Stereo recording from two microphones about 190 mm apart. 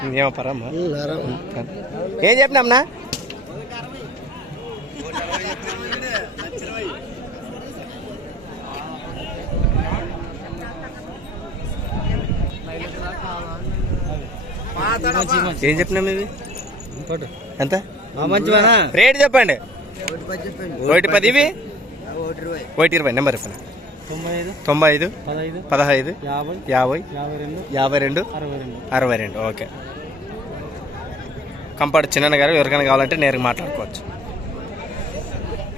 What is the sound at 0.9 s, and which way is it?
Speech, 15° right (ahead or behind).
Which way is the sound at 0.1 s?
20° right (ahead or behind).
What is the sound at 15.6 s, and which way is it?
Speech, 10° right (ahead or behind).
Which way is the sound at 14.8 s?
55° left (ahead or behind).